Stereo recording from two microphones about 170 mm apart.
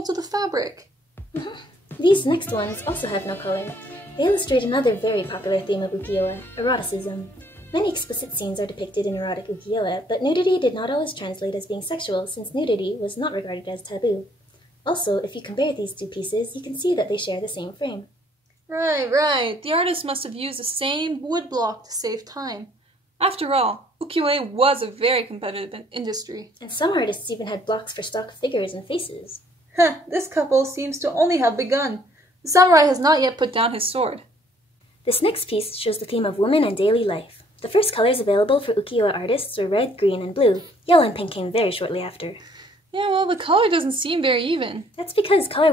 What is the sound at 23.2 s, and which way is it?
Speech, 35° right (ahead or behind).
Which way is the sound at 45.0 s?
35° left (ahead or behind).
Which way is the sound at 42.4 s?
25° right (ahead or behind).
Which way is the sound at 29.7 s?
15° right (ahead or behind).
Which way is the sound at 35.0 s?
35° left (ahead or behind).